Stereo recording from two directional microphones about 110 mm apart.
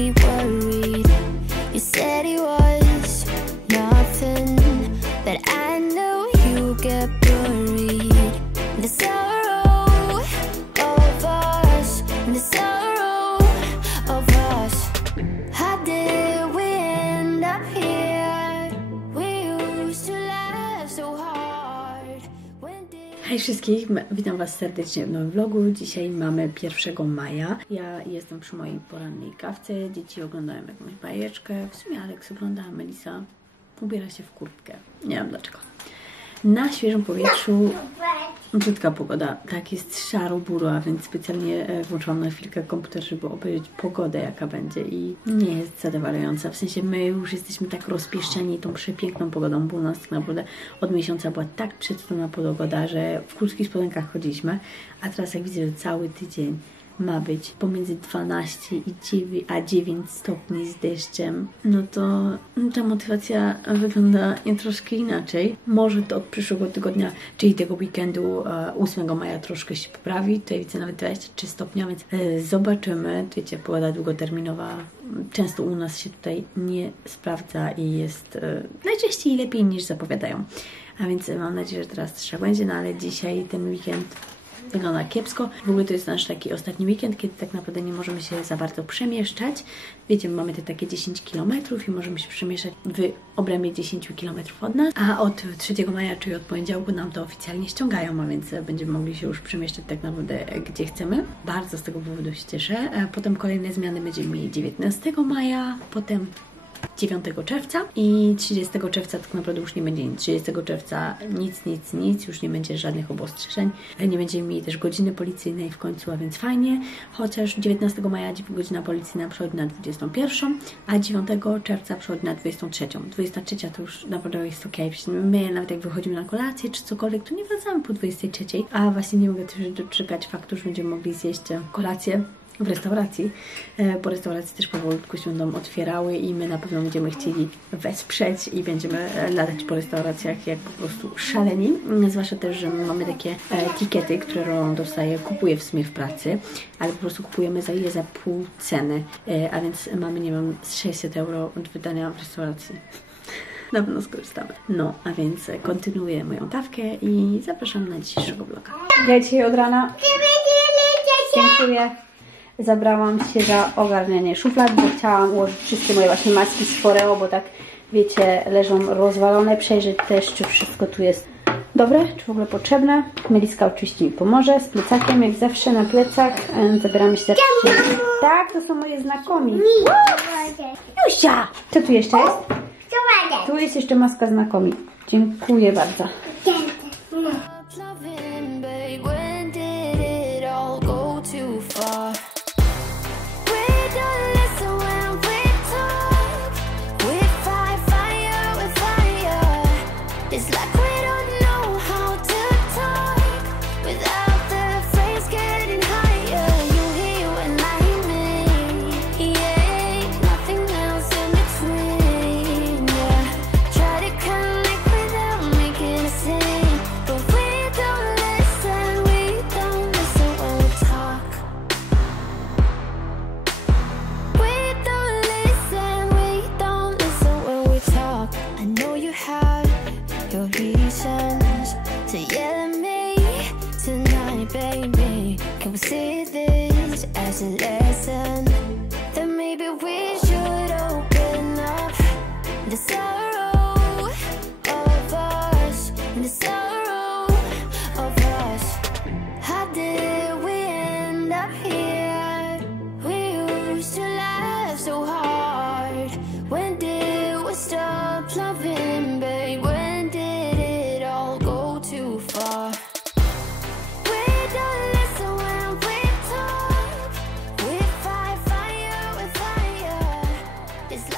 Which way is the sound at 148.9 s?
5° right (ahead or behind).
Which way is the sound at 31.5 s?
15° right (ahead or behind).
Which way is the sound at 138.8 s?
15° left (ahead or behind).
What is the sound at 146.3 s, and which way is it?
A woman's voice, 15° left (ahead or behind).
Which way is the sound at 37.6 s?
15° left (ahead or behind).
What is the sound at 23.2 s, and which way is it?
A woman's voice, 10° right (ahead or behind).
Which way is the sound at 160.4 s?
15° right (ahead or behind).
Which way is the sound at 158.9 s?
15° right (ahead or behind).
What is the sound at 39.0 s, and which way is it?
A woman's voice, 5° left (ahead or behind).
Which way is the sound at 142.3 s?
5° right (ahead or behind).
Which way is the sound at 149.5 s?
10° left (ahead or behind).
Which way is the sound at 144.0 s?
15° left (ahead or behind).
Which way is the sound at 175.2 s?
20° right (ahead or behind).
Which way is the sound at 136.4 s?
15° left (ahead or behind).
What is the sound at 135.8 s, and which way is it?
Speech, 5° right (ahead or behind).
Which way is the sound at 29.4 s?
5° right (ahead or behind).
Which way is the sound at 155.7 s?
5° right (ahead or behind).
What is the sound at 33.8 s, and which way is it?
Speech, 15° left (ahead or behind).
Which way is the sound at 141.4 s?
15° left (ahead or behind).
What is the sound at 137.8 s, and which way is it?
Speech, 5° right (ahead or behind).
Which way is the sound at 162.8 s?
20° right (ahead or behind).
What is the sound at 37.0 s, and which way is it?
Speech, 15° left (ahead or behind).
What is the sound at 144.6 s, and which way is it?
Speech, 15° right (ahead or behind).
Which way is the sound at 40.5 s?
10° right (ahead or behind).